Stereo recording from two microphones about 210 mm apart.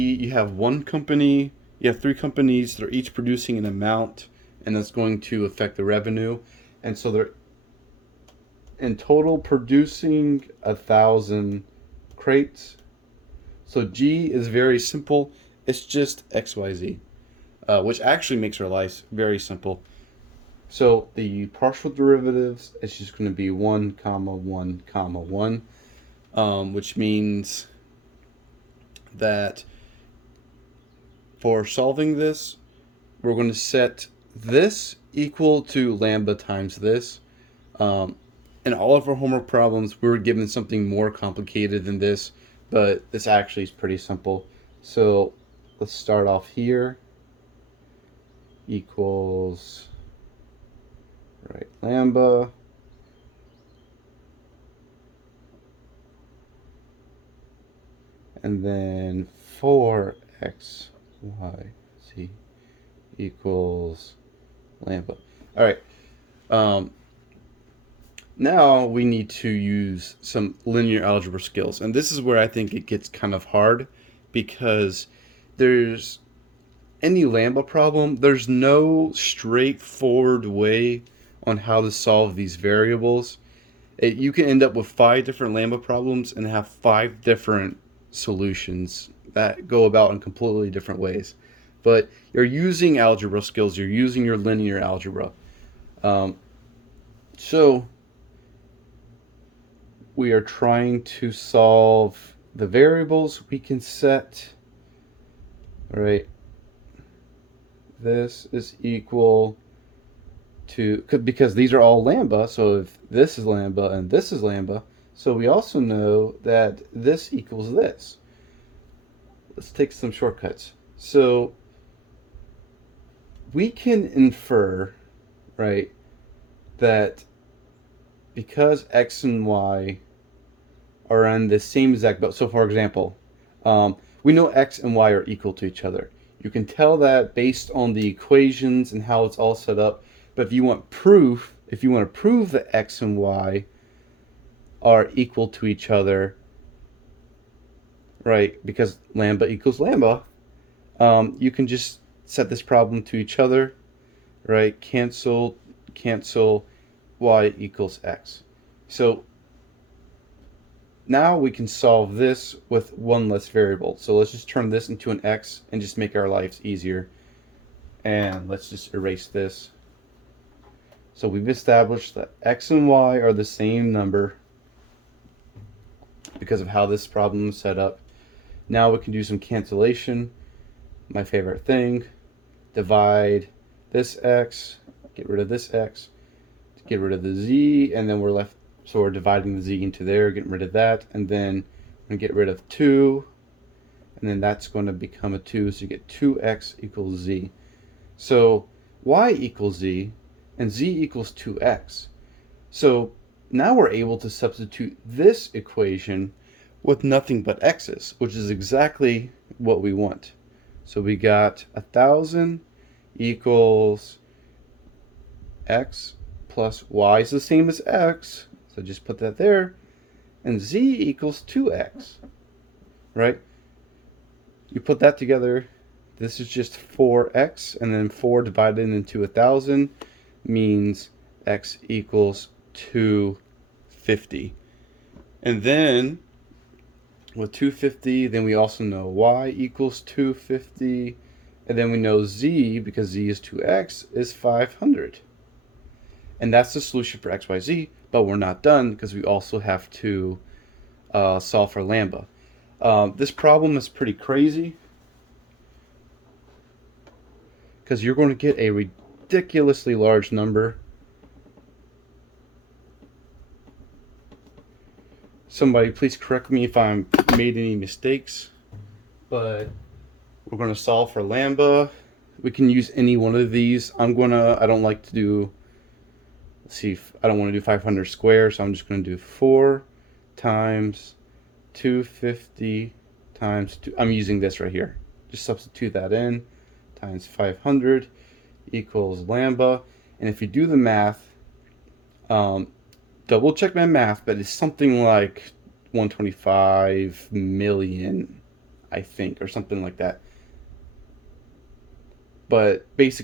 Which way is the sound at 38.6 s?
40° right (ahead or behind).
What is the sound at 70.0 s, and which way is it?
Speech, 45° right (ahead or behind).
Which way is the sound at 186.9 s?
45° right (ahead or behind).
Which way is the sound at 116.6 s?
45° right (ahead or behind).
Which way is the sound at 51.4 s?
55° right (ahead or behind).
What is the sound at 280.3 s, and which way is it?
Speech, 50° right (ahead or behind).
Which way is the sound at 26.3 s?
40° right (ahead or behind).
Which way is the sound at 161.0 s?
50° right (ahead or behind).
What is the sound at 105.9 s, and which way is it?
Speech, 50° right (ahead or behind).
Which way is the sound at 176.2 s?
45° right (ahead or behind).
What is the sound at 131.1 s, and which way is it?
Speech, 50° right (ahead or behind).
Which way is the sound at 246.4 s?
40° right (ahead or behind).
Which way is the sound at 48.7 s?
50° right (ahead or behind).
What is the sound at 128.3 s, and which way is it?
Speech, 45° right (ahead or behind).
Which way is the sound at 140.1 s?
45° right (ahead or behind).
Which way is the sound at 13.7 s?
50° right (ahead or behind).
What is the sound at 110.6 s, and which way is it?
Speech, 45° right (ahead or behind).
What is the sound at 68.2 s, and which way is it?
Speech, 45° right (ahead or behind).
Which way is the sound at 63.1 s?
55° right (ahead or behind).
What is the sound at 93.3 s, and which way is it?
Speech, 40° right (ahead or behind).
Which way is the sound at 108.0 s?
45° right (ahead or behind).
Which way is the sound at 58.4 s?
55° right (ahead or behind).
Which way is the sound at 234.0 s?
40° right (ahead or behind).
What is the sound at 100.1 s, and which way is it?
Speech, 50° right (ahead or behind).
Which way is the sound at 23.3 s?
50° right (ahead or behind).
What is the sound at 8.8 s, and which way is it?
Speech, 50° right (ahead or behind).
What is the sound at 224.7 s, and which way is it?
Speech, 45° right (ahead or behind).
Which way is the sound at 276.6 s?
45° right (ahead or behind).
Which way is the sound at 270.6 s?
30° right (ahead or behind).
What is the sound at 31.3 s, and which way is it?
Speech, 40° right (ahead or behind).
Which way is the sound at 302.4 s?
45° right (ahead or behind).